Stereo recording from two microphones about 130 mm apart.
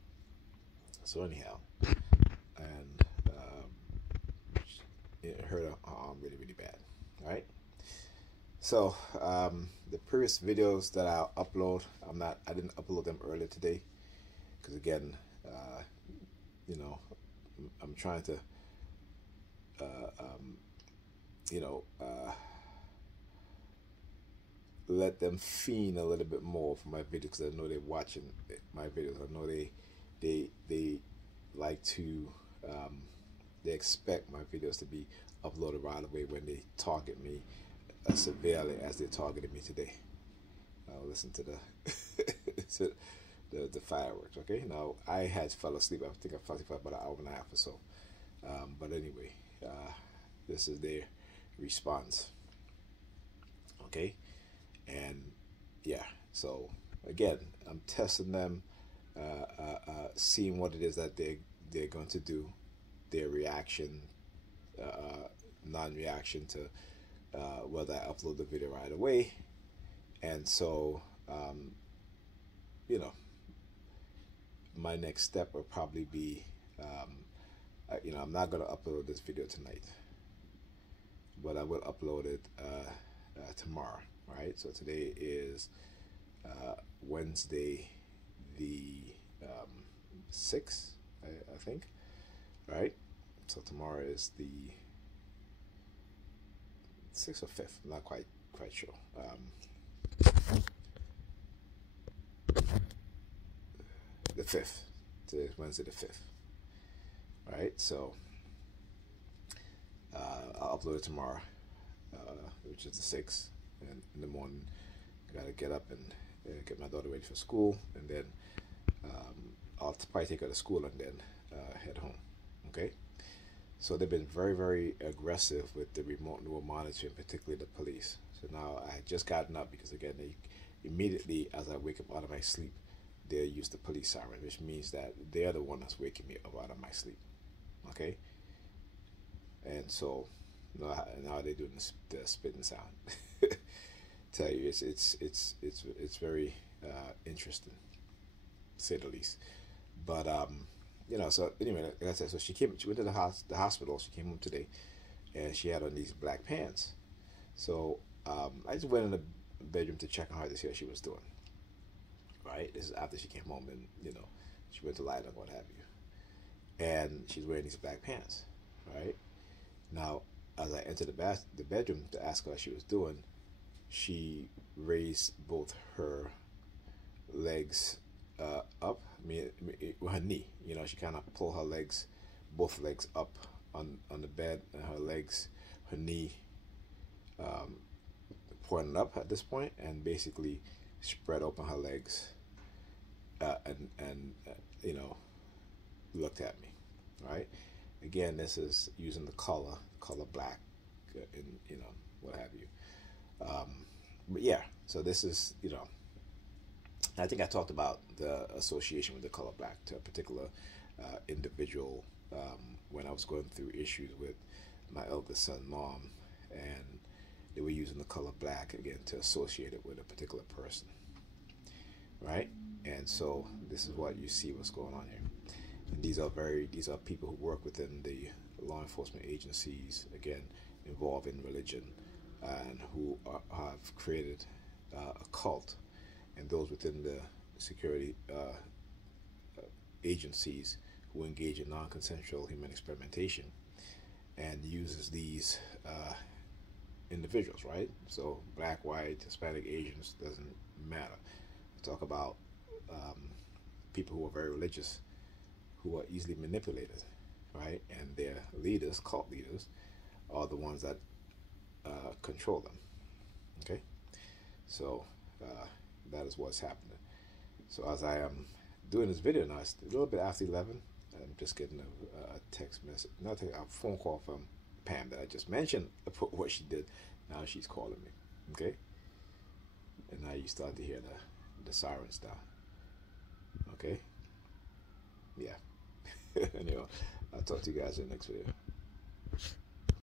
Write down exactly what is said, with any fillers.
So anyhow, and um, it hurt her arm really, really bad. All right. So um, the previous videos that I'll upload, I'm not, I didn't upload them earlier today because again, uh, you know, I'm trying to, uh, um, you know, uh, let them fiend a little bit more for my videos because I know they're watching my videos. I know they, they, they like to, um, they expect my videos to be uploaded right away when they target me as severely as they targeted me today. Now listen to the to the, the fireworks. Okay, now I had fell asleep. I think I fell asleep for about an hour and a half or so. Um, but anyway, uh, this is their response. Okay, and yeah. So again, I'm testing them, uh, uh, uh, seeing what it is that they they're going to do, their reaction, uh, non-reaction to. Uh, whether I upload the video right away. And so um, you know, my next step will probably be um, uh, you know, I'm not going to upload this video tonight, but I will upload it uh, uh, tomorrow. Right, so today is uh, Wednesday the um, sixth, I, I think, right? So tomorrow is the sixth or fifth, I'm not quite quite sure. Um, the fifth. Today's Wednesday the fifth. Right, so uh, I'll upload it tomorrow, uh, which is the sixth, and in the morning I gotta get up and uh, get my daughter ready for school, and then um, I'll probably take her to school and then uh, head home. Okay. So they've been very, very aggressive with the remote neural monitoring, particularly the police. So now I had just gotten up because, again, they immediately as I wake up out of my sleep, they'll use the police siren, which means that they're the one that's waking me up out of my sleep. Okay? And so now, now they're doing the, the spitting sound. Tell you, it's it's it's it's it's very uh, interesting, to say the least. But um. You know, so anyway, like I said, so she came, she went to the, house, the hospital, she came home today, and she had on these black pants. So um, I just went in the bedroom to check on her to see how she was doing. Right? This is after she came home and, you know, she went to lie down, what have you. And she's wearing these black pants. Right? Now, as I entered the, bath, the bedroom to ask her how she was doing, she raised both her legs Uh, up, I mean, with her knee, you know, she kind of pulled her legs, both legs up on on the bed, and her legs, her knee, um, pointing up at this point, and basically spread open her legs, uh, and and uh, you know, looked at me, right? Again, this is using the color, color black, uh, in you know, what have you. Um, but yeah, so this is, you know. I think I talked about the association with the color black to a particular uh, individual um, when I was going through issues with my eldest son, mom, and they were using the color black again to associate it with a particular person, right? And so this is what you see what's going on here. And these are very these are people who work within the law enforcement agencies, again involved in religion, and who are, have created uh, a cult. And those within the security uh, uh, agencies who engage in non-consensual human experimentation and uses these uh, individuals, right? So black, white, Hispanic, Asians, doesn't matter. We talk about um, people who are very religious, who are easily manipulated, right? And their leaders, cult leaders, are the ones that uh, control them, okay? So uh, that is what's happening. So as I am doing this video now, it's a little bit after eleven. I'm just getting a, a text message, not a phone call from Pam that I just mentioned what she did. Now she's calling me, okay? And now you start to hear the, the sirens down, okay? Yeah. Anyway, I'll talk to you guys in the next video.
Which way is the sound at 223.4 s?
20° left (ahead or behind).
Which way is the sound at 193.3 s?
20° left (ahead or behind).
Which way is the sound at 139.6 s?
20° left (ahead or behind).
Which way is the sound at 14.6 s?
20° left (ahead or behind).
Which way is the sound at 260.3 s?
20° left (ahead or behind).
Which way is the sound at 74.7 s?
20° left (ahead or behind).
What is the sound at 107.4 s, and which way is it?
Speech, 20° left (ahead or behind).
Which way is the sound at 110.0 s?
20° left (ahead or behind).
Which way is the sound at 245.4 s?
20° left (ahead or behind).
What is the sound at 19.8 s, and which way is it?
A man's voice, 20° left (ahead or behind).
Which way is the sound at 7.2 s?
20° left (ahead or behind).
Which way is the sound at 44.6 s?
15° left (ahead or behind).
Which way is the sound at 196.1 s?
20° left (ahead or behind).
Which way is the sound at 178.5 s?
20° left (ahead or behind).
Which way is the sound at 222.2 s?
20° left (ahead or behind).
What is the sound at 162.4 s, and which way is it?
Speech, 20° left (ahead or behind).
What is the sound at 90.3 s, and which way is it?
Speech, 20° left (ahead or behind).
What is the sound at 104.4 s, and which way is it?
Speech, 20° left (ahead or behind).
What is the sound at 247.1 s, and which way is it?
Speech, 20° left (ahead or behind).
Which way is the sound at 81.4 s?
20° left (ahead or behind).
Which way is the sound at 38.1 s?
20° left (ahead or behind).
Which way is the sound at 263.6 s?
20° left (ahead or behind).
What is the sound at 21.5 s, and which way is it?
Speech, 20° left (ahead or behind).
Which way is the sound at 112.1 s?
20° left (ahead or behind).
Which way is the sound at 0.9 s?
20° left (ahead or behind).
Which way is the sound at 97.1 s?
20° left (ahead or behind).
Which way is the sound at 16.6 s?
20° left (ahead or behind).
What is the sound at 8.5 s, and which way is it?
Speech, 20° left (ahead or behind).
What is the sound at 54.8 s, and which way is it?
Speech, 20° left (ahead or behind).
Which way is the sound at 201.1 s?
15° left (ahead or behind).